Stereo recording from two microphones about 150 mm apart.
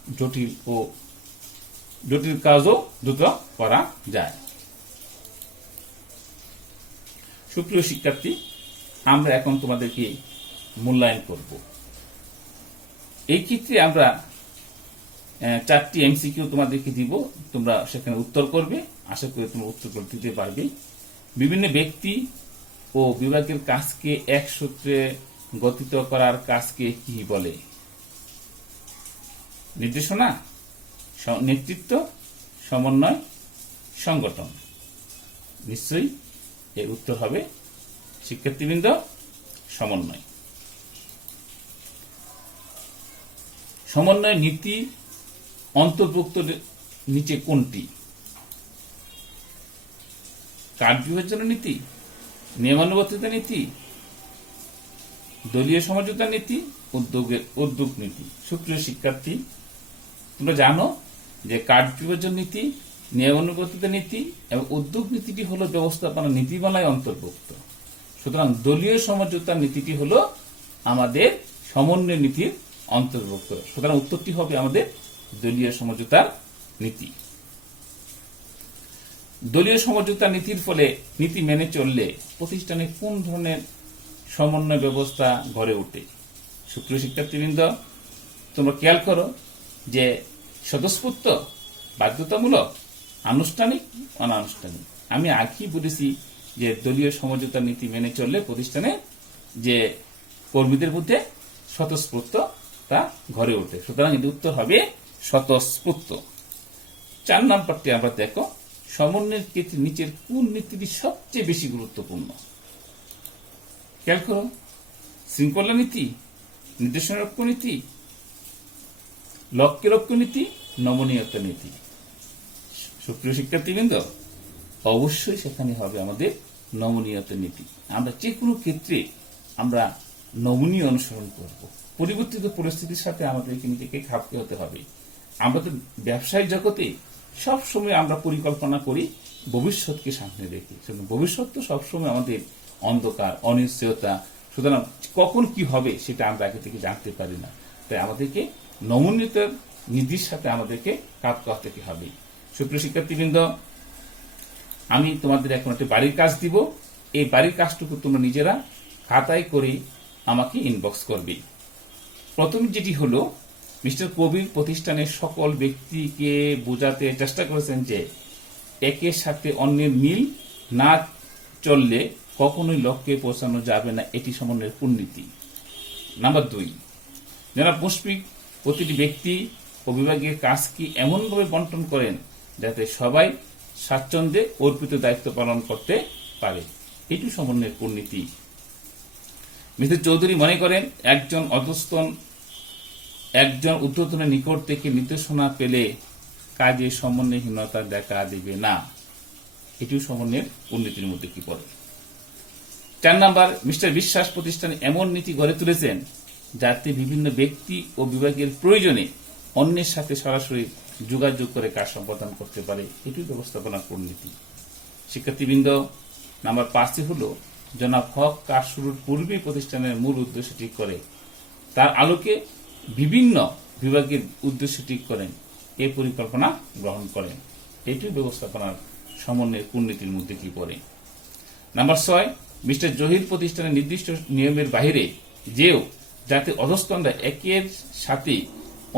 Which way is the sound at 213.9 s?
65° right (ahead or behind).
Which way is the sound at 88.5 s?
75° right (ahead or behind).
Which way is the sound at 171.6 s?
90° right.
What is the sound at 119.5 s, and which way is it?
Speech, 75° right (ahead or behind).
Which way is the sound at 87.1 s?
90° right.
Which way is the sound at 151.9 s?
90° right.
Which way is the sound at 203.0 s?
90° right.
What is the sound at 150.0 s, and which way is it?
Speech, 80° right.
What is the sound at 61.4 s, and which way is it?
A man's voice, 90° right.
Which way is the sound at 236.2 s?
90° right.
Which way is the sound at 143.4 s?
80° right.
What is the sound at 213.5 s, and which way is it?
Speech, 90° right.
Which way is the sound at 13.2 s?
85° right.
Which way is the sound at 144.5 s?
90° right.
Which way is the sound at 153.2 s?
90° right.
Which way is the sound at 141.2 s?
80° right.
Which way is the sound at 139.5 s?
90° right.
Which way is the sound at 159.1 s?
80° right.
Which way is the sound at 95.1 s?
80° right.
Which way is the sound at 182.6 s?
90° right.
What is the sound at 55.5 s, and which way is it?
A man's voice, 85° right.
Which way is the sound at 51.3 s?
85° right.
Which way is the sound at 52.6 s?
90° right.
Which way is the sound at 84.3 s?
75° right (ahead or behind).